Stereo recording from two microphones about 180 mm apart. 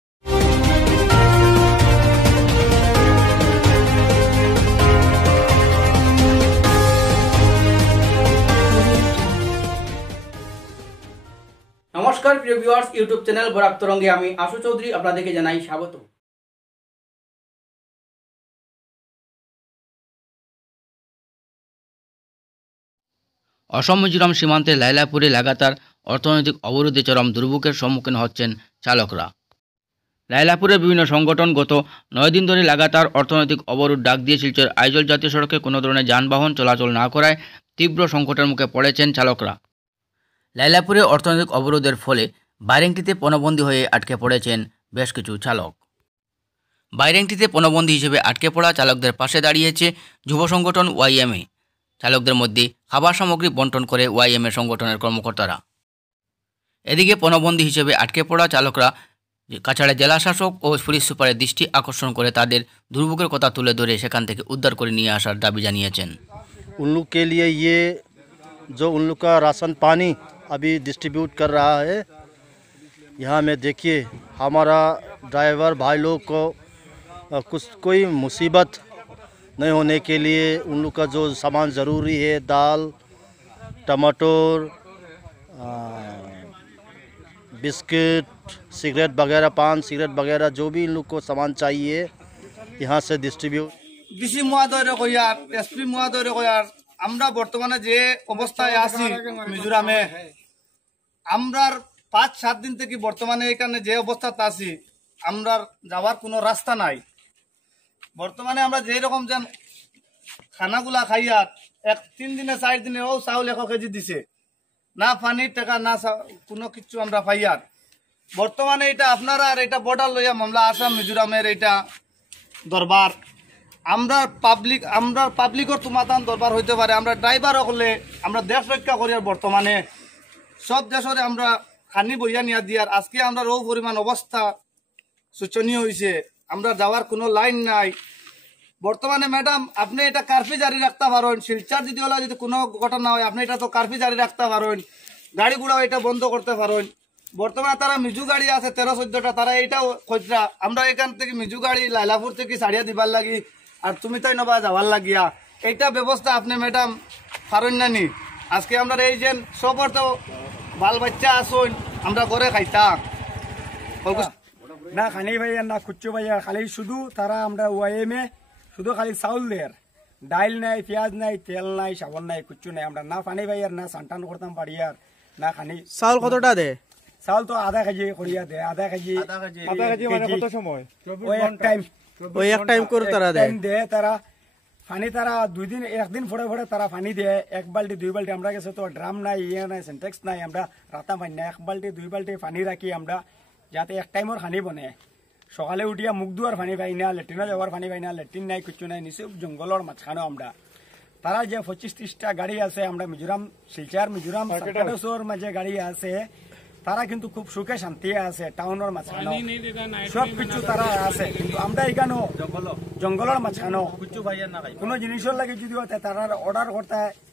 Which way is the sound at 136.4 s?
10° right (ahead or behind).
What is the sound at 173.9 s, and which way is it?
A man's voice, centre (ahead or behind).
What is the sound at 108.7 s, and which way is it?
A man's voice, 5° left (ahead or behind).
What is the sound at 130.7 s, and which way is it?
A man's voice, 5° left (ahead or behind).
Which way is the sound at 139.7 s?
10° right (ahead or behind).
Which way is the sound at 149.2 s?
10° right (ahead or behind).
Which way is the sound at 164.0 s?
5° left (ahead or behind).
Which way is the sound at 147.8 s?
Centre (ahead or behind).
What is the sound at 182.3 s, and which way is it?
A man's voice, centre (ahead or behind).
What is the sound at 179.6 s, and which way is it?
A man's voice, 40° left (ahead or behind).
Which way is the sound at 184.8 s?
5° left (ahead or behind).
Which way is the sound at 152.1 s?
Centre (ahead or behind).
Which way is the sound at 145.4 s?
5° left (ahead or behind).